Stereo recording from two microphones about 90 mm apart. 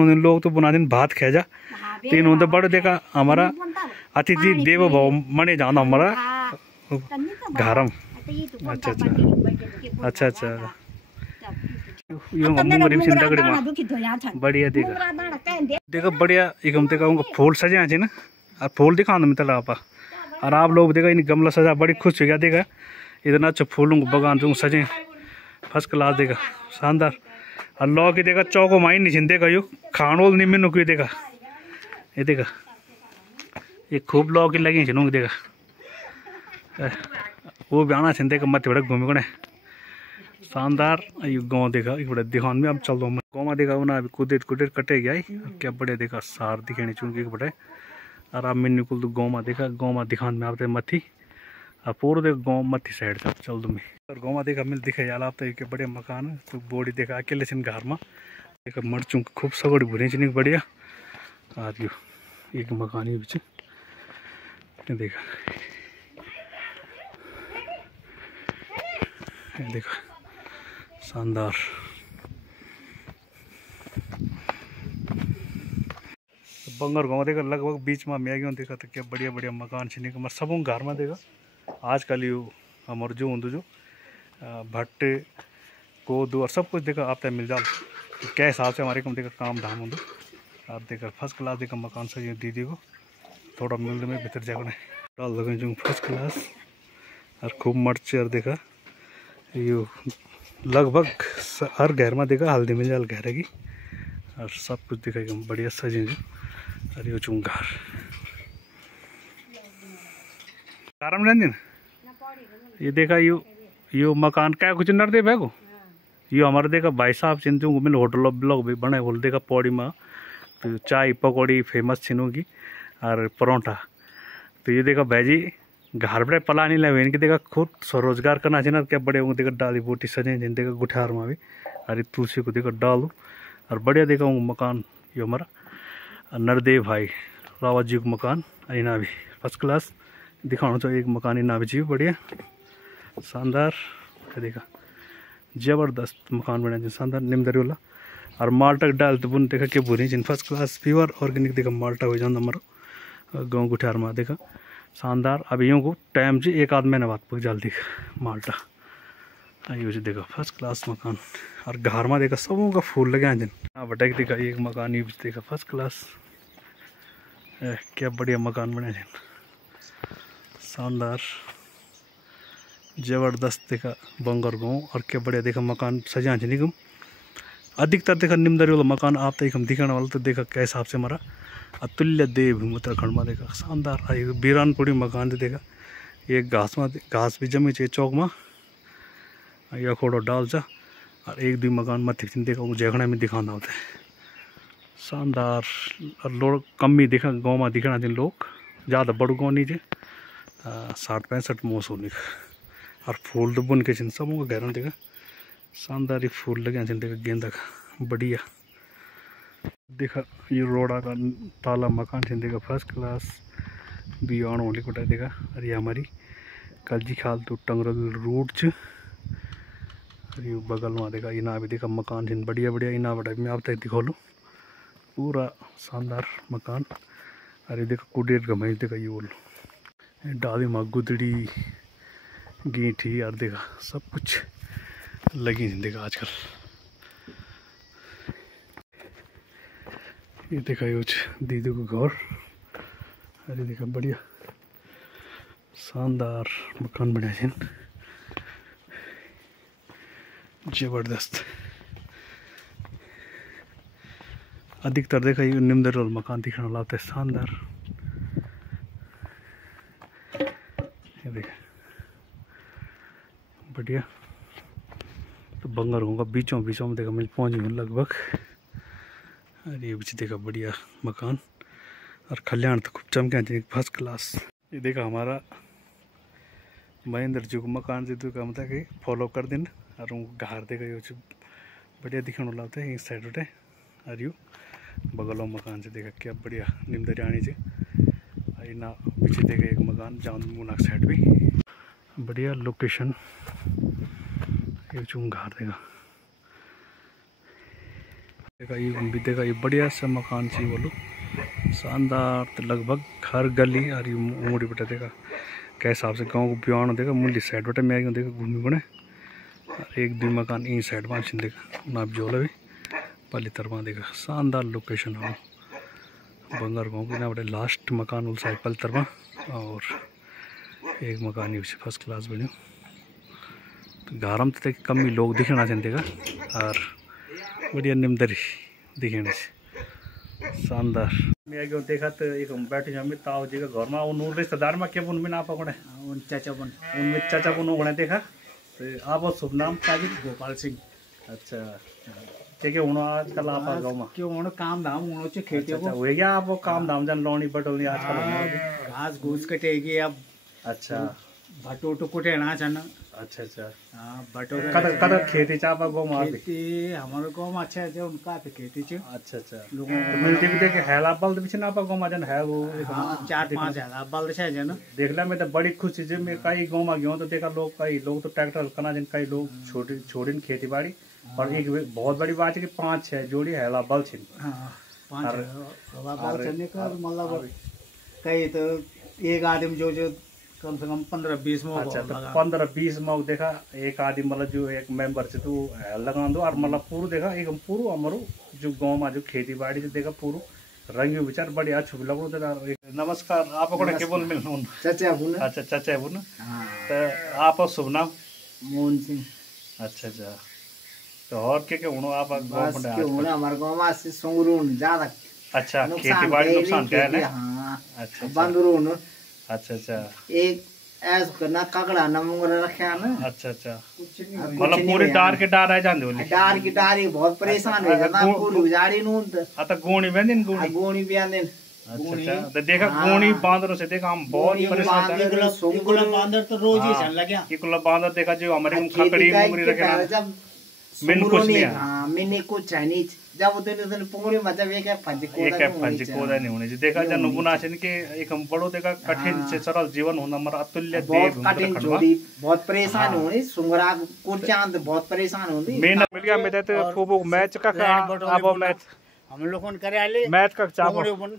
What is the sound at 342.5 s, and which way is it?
Speech, 40° right (ahead or behind).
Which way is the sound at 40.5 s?
10° right (ahead or behind).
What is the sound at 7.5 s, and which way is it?
Speech, centre (ahead or behind).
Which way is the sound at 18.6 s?
Centre (ahead or behind).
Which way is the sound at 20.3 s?
15° right (ahead or behind).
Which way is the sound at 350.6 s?
40° right (ahead or behind).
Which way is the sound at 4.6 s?
Centre (ahead or behind).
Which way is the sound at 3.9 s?
Centre (ahead or behind).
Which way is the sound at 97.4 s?
5° right (ahead or behind).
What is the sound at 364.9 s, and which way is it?
Speech, 40° right (ahead or behind).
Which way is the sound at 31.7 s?
5° left (ahead or behind).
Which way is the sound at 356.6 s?
15° left (ahead or behind).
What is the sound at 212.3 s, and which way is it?
Speech, 5° right (ahead or behind).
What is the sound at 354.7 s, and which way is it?
Speech, 35° right (ahead or behind).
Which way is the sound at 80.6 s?
10° right (ahead or behind).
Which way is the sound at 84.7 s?
5° right (ahead or behind).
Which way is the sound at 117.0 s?
30° right (ahead or behind).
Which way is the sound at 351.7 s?
30° left (ahead or behind).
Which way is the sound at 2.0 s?
20° right (ahead or behind).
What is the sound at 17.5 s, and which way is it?
Speech, 15° left (ahead or behind).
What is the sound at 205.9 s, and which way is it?
Speech, centre (ahead or behind).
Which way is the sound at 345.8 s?
40° right (ahead or behind).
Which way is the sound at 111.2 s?
30° right (ahead or behind).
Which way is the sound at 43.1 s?
10° left (ahead or behind).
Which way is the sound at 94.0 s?
5° right (ahead or behind).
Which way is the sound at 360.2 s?
35° right (ahead or behind).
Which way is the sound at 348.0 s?
20° left (ahead or behind).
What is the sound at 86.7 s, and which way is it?
Speech, centre (ahead or behind).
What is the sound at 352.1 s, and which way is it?
Speech, 15° left (ahead or behind).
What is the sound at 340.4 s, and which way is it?
Speech, 10° left (ahead or behind).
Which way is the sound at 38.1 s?
15° right (ahead or behind).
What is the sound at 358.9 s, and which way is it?
Speech, 15° left (ahead or behind).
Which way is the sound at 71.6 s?
15° right (ahead or behind).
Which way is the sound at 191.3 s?
20° left (ahead or behind).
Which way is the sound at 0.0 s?
10° right (ahead or behind).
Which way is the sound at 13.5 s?
90° right.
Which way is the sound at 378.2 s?
30° left (ahead or behind).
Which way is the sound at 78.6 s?
10° left (ahead or behind).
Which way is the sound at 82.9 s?
Centre (ahead or behind).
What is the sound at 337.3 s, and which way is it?
Speech, 30° right (ahead or behind).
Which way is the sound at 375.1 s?
20° left (ahead or behind).